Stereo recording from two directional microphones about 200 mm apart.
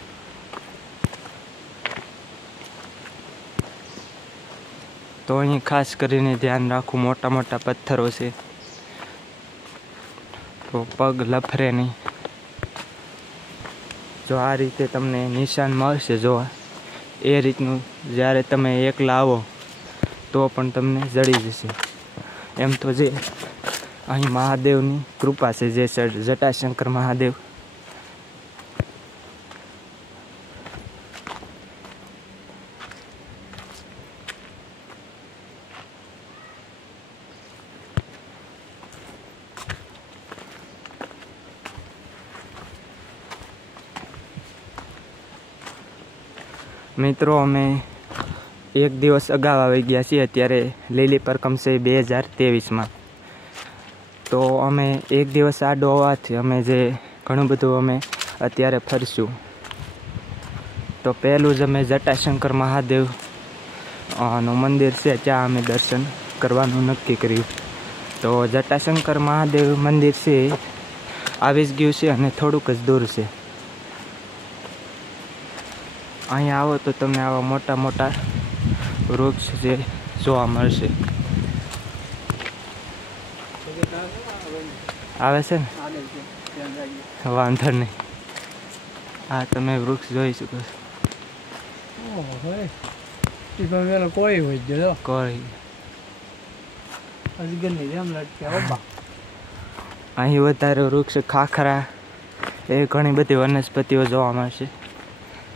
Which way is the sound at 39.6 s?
5° left (ahead or behind).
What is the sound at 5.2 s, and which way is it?
Speech, centre (ahead or behind).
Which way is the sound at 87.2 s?
10° right (ahead or behind).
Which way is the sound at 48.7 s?
15° right (ahead or behind).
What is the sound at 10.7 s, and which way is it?
Speech, 10° right (ahead or behind).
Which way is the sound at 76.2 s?
Centre (ahead or behind).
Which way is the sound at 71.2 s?
5° left (ahead or behind).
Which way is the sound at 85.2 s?
10° right (ahead or behind).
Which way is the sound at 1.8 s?
10° left (ahead or behind).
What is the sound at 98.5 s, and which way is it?
Speech, 10° right (ahead or behind).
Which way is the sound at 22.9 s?
15° left (ahead or behind).